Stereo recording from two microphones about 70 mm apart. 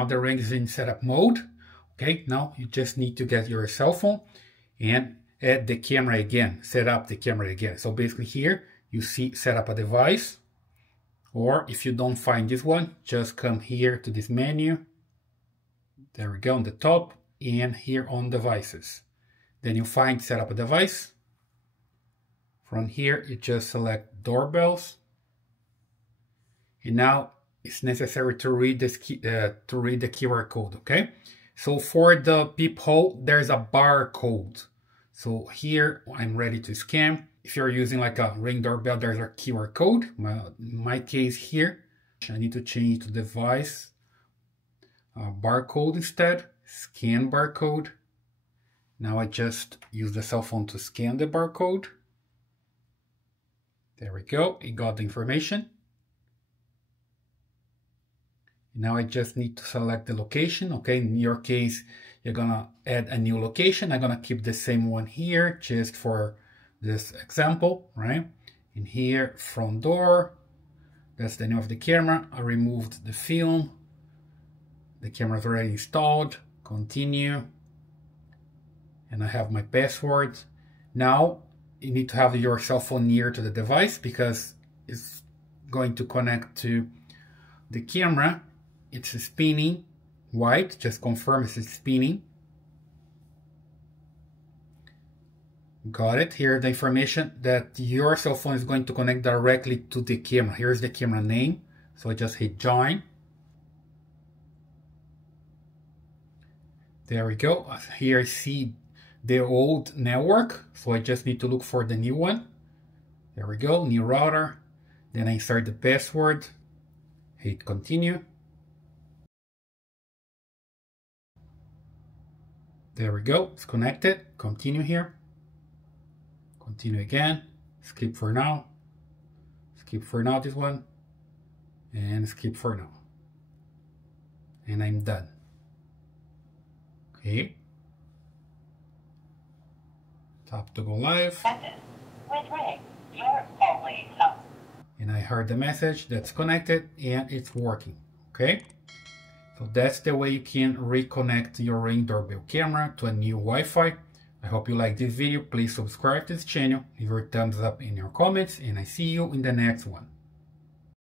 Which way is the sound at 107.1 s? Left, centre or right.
Left.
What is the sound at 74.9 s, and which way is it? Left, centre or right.
Speech, left.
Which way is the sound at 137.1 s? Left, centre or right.
Left.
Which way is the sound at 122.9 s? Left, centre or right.
Left.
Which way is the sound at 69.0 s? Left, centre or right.
Left.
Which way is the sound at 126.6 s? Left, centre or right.
Left.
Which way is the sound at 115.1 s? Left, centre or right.
Left.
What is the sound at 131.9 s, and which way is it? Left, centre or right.
Speech, left.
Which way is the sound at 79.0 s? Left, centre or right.
Left.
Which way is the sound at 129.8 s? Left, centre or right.
Left.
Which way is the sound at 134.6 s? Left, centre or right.
Left.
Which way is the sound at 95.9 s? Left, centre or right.
Left.